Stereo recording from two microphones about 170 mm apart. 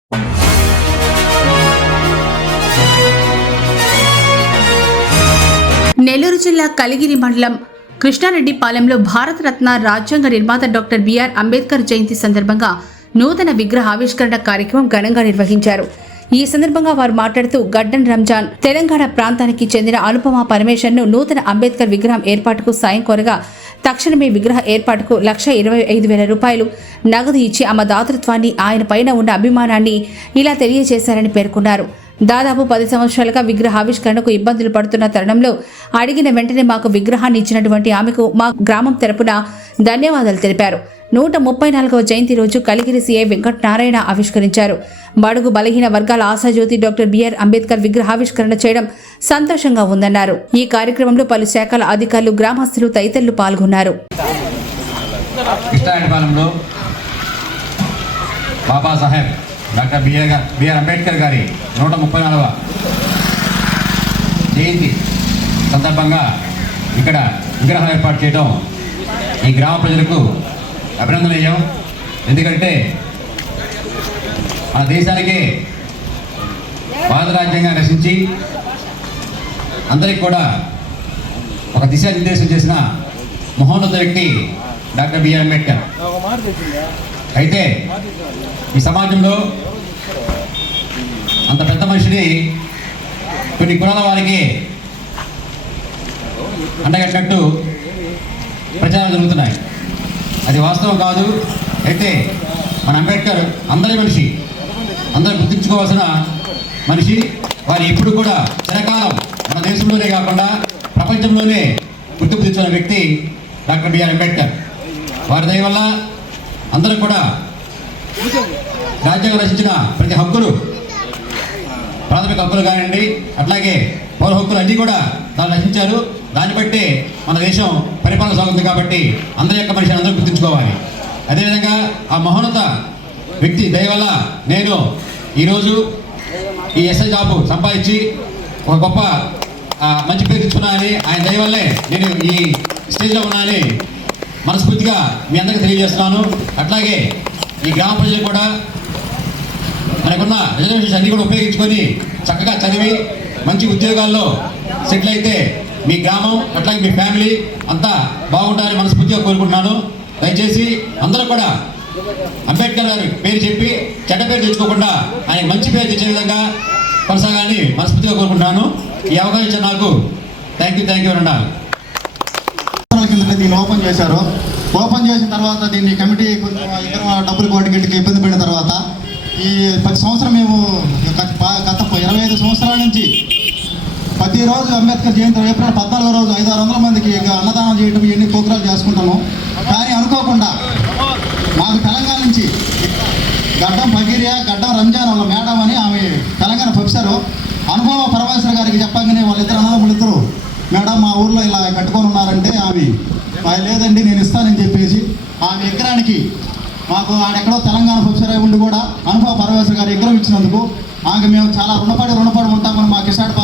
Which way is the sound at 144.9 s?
45° right (ahead or behind).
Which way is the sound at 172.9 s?
45° right (ahead or behind).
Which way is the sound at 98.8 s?
40° right (ahead or behind).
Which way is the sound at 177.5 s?
45° right (ahead or behind).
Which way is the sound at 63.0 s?
30° left (ahead or behind).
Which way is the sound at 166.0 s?
45° right (ahead or behind).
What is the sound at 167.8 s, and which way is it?
A man's voice, 45° right (ahead or behind).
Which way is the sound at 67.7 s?
60° right (ahead or behind).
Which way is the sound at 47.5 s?
Centre (ahead or behind).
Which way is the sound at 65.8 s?
65° right (ahead or behind).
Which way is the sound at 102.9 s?
40° right (ahead or behind).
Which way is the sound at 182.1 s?
25° right (ahead or behind).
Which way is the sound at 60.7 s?
65° right (ahead or behind).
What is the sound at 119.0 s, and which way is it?
A man's voice, 40° right (ahead or behind).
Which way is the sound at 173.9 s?
30° right (ahead or behind).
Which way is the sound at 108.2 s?
40° right (ahead or behind).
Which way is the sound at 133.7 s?
40° right (ahead or behind).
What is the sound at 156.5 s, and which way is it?
A man's voice, 45° right (ahead or behind).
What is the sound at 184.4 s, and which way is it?
A man's voice, 50° right (ahead or behind).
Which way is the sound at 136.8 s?
40° right (ahead or behind).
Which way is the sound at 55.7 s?
65° right (ahead or behind).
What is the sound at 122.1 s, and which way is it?
A man's voice, 40° right (ahead or behind).